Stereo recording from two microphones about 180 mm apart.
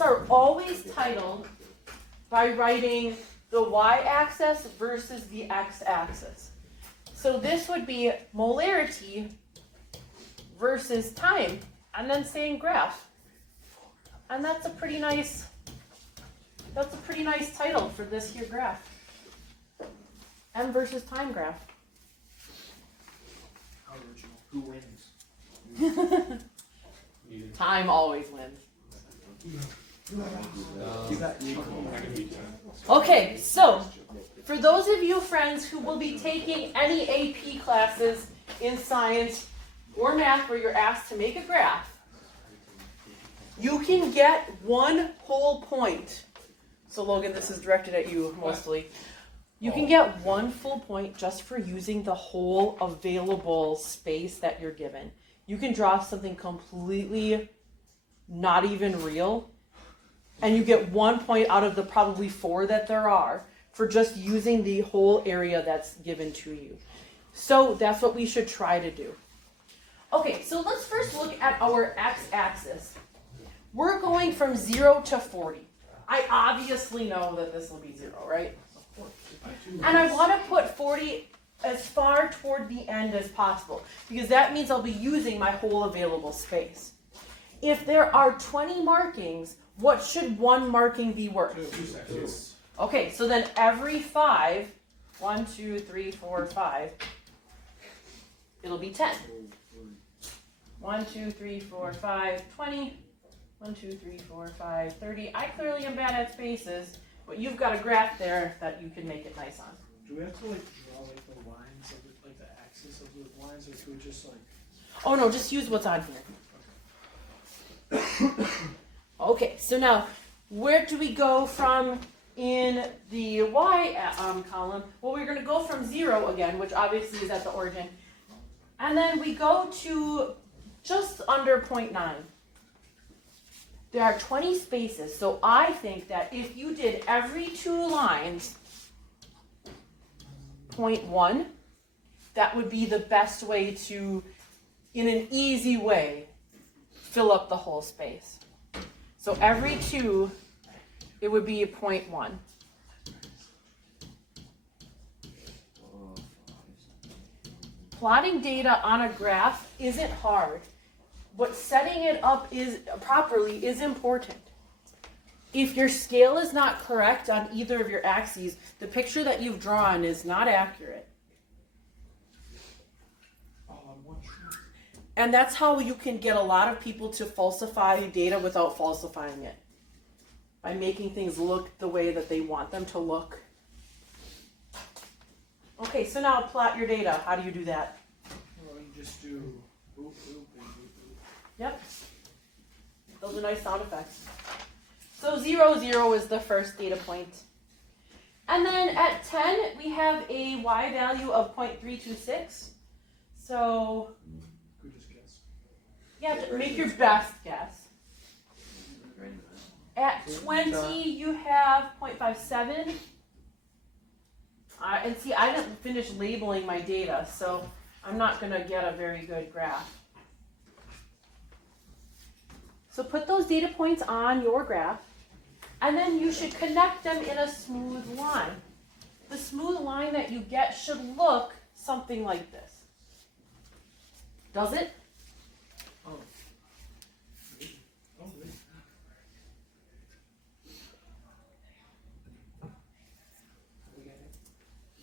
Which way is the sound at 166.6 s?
25° right (ahead or behind).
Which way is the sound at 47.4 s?
10° left (ahead or behind).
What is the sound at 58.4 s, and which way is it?
Speech, centre (ahead or behind).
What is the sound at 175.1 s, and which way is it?
Speech, 30° right (ahead or behind).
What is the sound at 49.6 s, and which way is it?
Speech, 5° left (ahead or behind).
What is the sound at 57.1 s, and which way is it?
Speech, centre (ahead or behind).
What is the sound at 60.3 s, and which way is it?
Speech, centre (ahead or behind).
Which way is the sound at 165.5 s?
15° right (ahead or behind).